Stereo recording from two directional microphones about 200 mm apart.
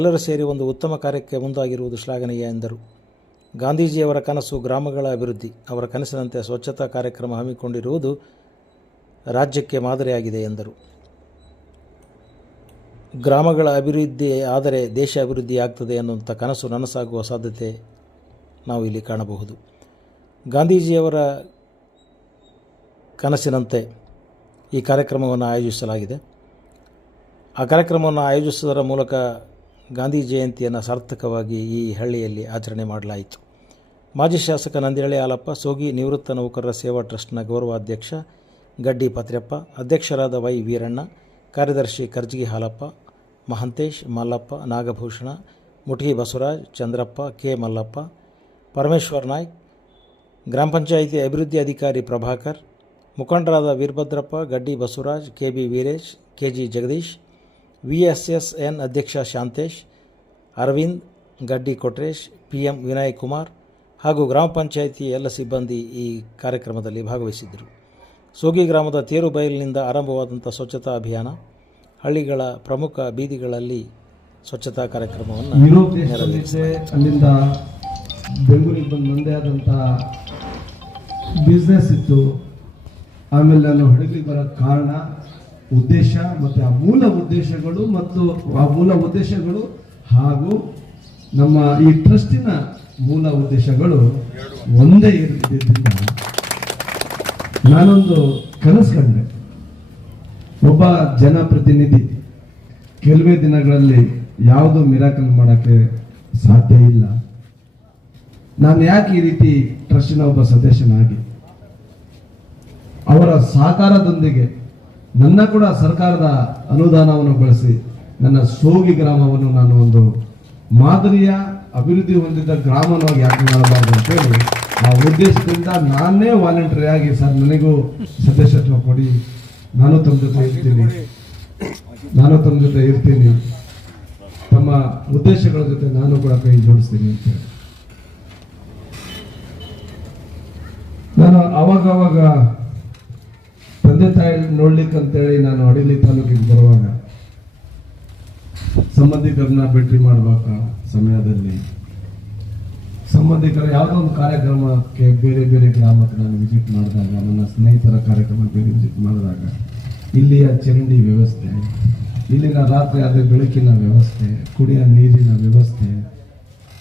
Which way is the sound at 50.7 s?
20° left (ahead or behind).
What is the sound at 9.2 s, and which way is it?
A man's voice, 20° left (ahead or behind).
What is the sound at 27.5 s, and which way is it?
A man's voice, 25° left (ahead or behind).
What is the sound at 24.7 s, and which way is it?
A man's voice, 25° left (ahead or behind).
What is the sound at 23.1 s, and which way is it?
A man's voice, 20° left (ahead or behind).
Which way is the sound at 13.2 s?
20° left (ahead or behind).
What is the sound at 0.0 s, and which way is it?
A man's voice, 20° left (ahead or behind).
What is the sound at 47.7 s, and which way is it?
A man's voice, 25° left (ahead or behind).